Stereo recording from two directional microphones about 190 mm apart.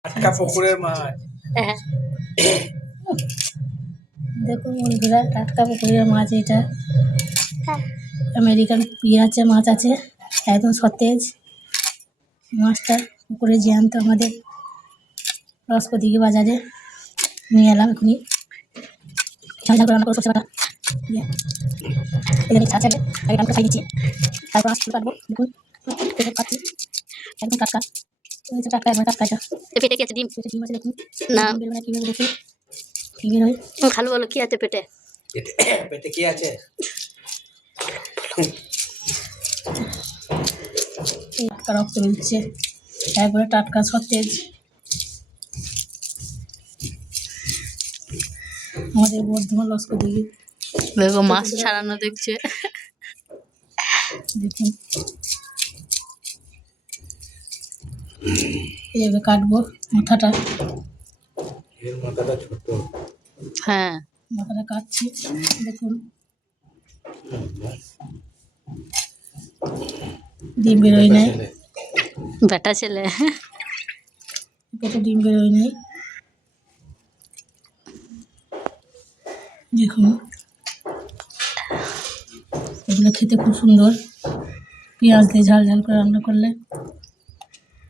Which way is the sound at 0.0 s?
30° left (ahead or behind).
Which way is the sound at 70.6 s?
Centre (ahead or behind).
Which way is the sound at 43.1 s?
15° left (ahead or behind).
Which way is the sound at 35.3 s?
35° left (ahead or behind).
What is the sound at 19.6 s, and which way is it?
A woman's voice, 10° left (ahead or behind).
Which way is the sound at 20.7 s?
Centre (ahead or behind).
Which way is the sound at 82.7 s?
5° right (ahead or behind).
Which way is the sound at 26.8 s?
5° left (ahead or behind).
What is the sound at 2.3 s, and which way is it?
Cough, 35° left (ahead or behind).